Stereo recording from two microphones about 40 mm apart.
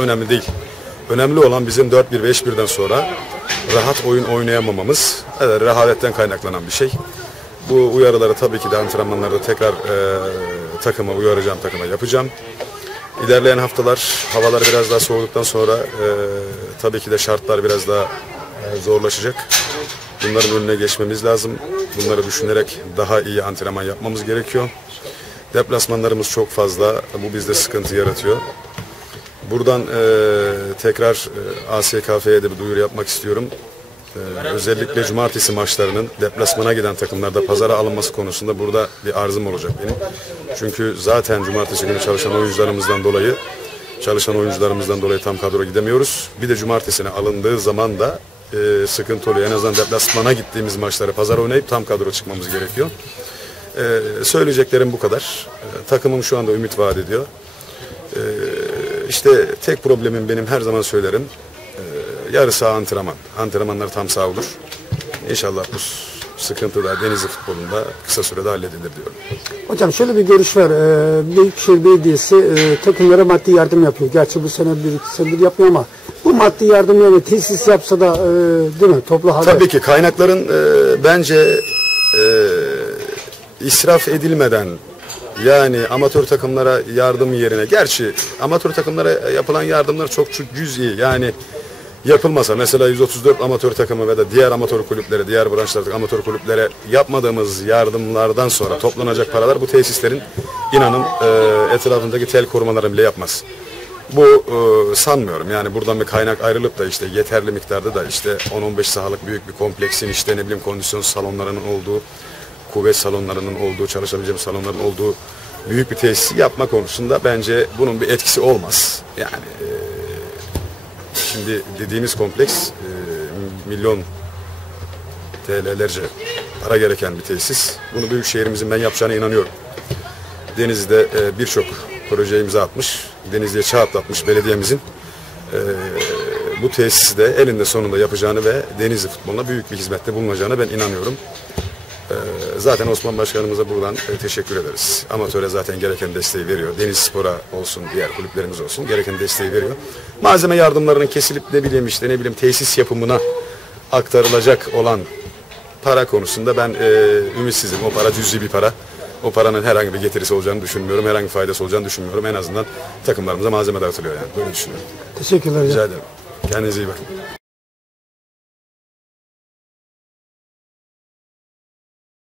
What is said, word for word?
Önemli değil. Önemli olan bizim dört bir beş birden sonra rahat oyun oynayamamamız. Evet, rehavetten kaynaklanan bir şey. Bu uyarıları tabii ki de antrenmanlarda tekrar e, takıma uyaracağım, takıma yapacağım. İlerleyen haftalar havalar biraz daha soğuduktan sonra e, tabii ki de şartlar biraz daha e, zorlaşacak. Bunların önüne geçmemiz lazım. Bunları düşünerek daha iyi antrenman yapmamız gerekiyor. Deplasmanlarımız çok fazla. Bu bizde sıkıntı yaratıyor. Buradan e, tekrar e, A S K F'ye de bir duyuru yapmak istiyorum. E, özellikle cumartesi maçlarının deplasmana giden takımlarda pazara alınması konusunda burada bir arzım olacak benim. Çünkü zaten cumartesi günü çalışan oyuncularımızdan dolayı çalışan oyuncularımızdan dolayı tam kadro gidemiyoruz. Bir de cumartesine alındığı zaman da e, sıkıntı oluyor. En azından deplasmana gittiğimiz maçları pazar oynayıp tam kadro çıkmamız gerekiyor. E, söyleyeceklerim bu kadar. E, takımım şu anda ümit vaat ediyor. E, işte tek problemim benim, her zaman söylerim. E, yarı saha antrenman. Antrenmanlar tam saha olur. İnşallah bu sıkıntı da Denizli futbolunda kısa sürede halledilir diyorum. Hocam şöyle bir görüş var. Ee, Büyükşehir Belediyesi e, takımlara maddi yardım yapıyor. Gerçi bu sene bir iki senedir yapmıyor ama bu maddi yardım yani tesis yapsa da e, değil mi? Toplu halde. Tabii ki kaynakların e, bence e, israf edilmeden, yani amatör takımlara yardım yerine, gerçi amatör takımlara yapılan yardımlar çok çok cüz'i, yani yapılmasa mesela yüz otuz dört amatör takımı ve de diğer amatör kulüplere, diğer branşlardaki amatör kulüplere yapmadığımız yardımlardan sonra toplanacak paralar bu tesislerin inanın e, etrafındaki tel korumaları bile yapmaz. Bu e, sanmıyorum, yani buradan bir kaynak ayrılıp da işte yeterli miktarda da işte on on beş sahalık büyük bir kompleksin işte ne bileyim kondisyon salonlarının olduğu, kuvvet salonlarının olduğu, çalışabileceğim salonların olduğu büyük bir tesisi yapma konusunda bence bunun bir etkisi olmaz. Yani e, şimdi dediğimiz kompleks e, milyon T L'lerce para gereken bir tesis. Bunu büyük şehrimizin ben yapacağına inanıyorum. Denizli'de e, birçok proje imza atmış, Denizli'ye çağ atlatmış belediyemizin e, bu tesisi de elinde sonunda yapacağını ve Denizli futboluna büyük bir hizmette bulunacağına ben inanıyorum. Zaten Osman Başkanımıza buradan teşekkür ederiz. Amatöre zaten gereken desteği veriyor. Denizlispor'a olsun, diğer kulüplerimiz olsun gereken desteği veriyor. Malzeme yardımlarının kesilip ne bileyim işte ne bileyim tesis yapımına aktarılacak olan para konusunda ben e, ümitsizim. O para cüzi bir para. O paranın herhangi bir getirisi olacağını düşünmüyorum. Herhangi bir faydası olacağını düşünmüyorum. En azından takımlarımıza malzeme dağıtılıyor yani. Böyle düşünüyorum. Teşekkürler. Rica ederim. Kendinize iyi bakın.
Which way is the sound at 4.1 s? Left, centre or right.
Centre.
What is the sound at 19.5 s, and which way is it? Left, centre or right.
Speech, centre.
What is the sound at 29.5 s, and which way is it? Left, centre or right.
A man's voice, centre.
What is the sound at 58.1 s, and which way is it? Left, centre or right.
Burping, centre.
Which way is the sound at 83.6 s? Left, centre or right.
Centre.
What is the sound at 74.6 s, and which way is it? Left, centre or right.
Speech, centre.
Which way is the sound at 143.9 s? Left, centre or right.
Left.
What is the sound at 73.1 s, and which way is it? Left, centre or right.
Speech, centre.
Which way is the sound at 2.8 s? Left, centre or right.
Centre.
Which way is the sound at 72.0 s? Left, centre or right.
Left.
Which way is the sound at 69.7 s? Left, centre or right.
Left.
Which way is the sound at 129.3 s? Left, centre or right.
Centre.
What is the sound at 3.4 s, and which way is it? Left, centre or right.
Speech, left.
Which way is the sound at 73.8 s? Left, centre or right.
Left.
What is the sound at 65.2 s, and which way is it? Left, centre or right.
Speech, centre.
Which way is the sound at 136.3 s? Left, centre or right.
Centre.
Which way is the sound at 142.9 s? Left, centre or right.
Centre.